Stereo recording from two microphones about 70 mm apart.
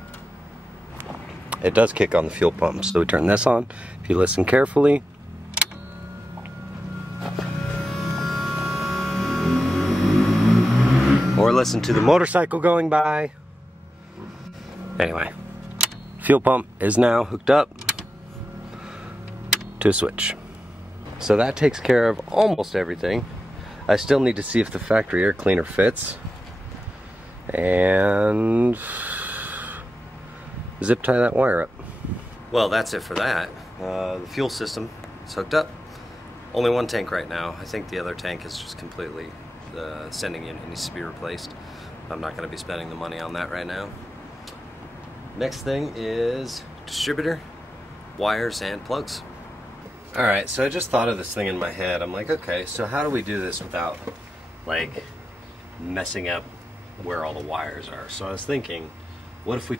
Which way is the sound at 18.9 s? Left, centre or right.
Centre.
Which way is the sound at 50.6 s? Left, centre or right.
Right.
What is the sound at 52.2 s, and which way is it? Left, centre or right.
Speech, right.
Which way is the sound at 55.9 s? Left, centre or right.
Centre.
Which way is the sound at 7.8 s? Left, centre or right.
Centre.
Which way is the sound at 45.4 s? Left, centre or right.
Centre.